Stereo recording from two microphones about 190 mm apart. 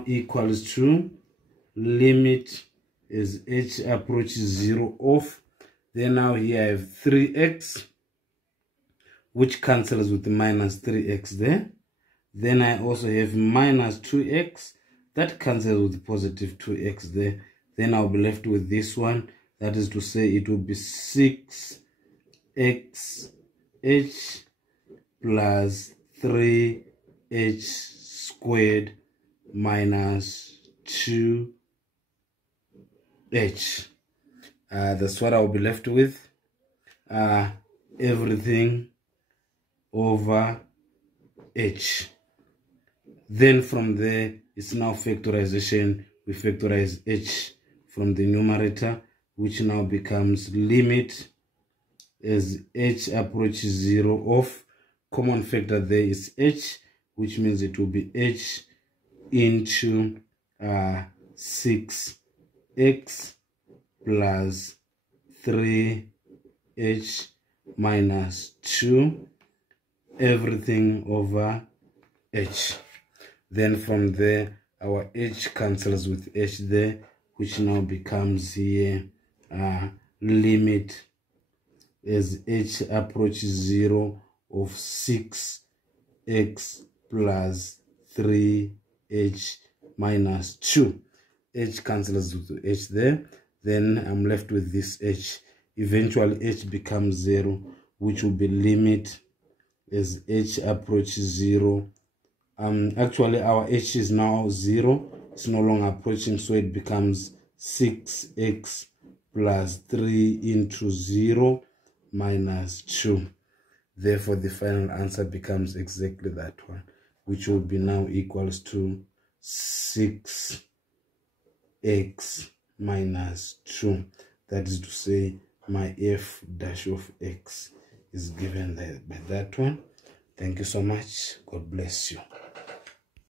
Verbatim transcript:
equals to limit as h approaches zero off. Then now here I have three x, which cancels with minus three x there. Then I also have minus two x, that cancels with positive two x there. Then I'll be left with this one, that is to say it will be six x h plus three h squared minus two h. Uh, that's what I'll be left with. Uh, everything over h. Then from there, it's now factorization. We factorize h from the numerator, which now becomes limit as h approaches zero off. Common factor there is h, which means it will be h into uh, six x plus three h minus two, everything over h. Then from there, our h cancels with h there, which now becomes here uh, limit as h approaches zero of six x plus three h minus two. H cancels with h there. Then I'm left with this h. Eventually h becomes zero, which will be limit as h approaches zero. Um, actually our h is now zero. It's no longer approaching, so it becomes six x plus three into zero minus two. Therefore, the final answer becomes exactly that one, which will be now equals to six x minus two. That is to say, my f dash of x is given there by that one. Thank you so much. God bless you.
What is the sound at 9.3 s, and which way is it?
Speech, 70° left (ahead or behind).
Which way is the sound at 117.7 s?
45° left (ahead or behind).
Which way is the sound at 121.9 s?
40° left (ahead or behind).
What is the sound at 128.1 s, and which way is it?
Speech, 40° left (ahead or behind).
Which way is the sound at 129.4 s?
75° left (ahead or behind).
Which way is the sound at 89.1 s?
40° left (ahead or behind).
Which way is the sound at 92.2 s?
90° left.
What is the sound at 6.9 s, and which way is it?
Speech, 85° left.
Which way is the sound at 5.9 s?
70° left (ahead or behind).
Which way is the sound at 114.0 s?
55° left (ahead or behind).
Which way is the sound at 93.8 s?
90° left.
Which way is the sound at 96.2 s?
45° left (ahead or behind).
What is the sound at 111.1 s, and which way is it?
Speech, 40° left (ahead or behind).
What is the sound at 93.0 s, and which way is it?
Speech, 50° left (ahead or behind).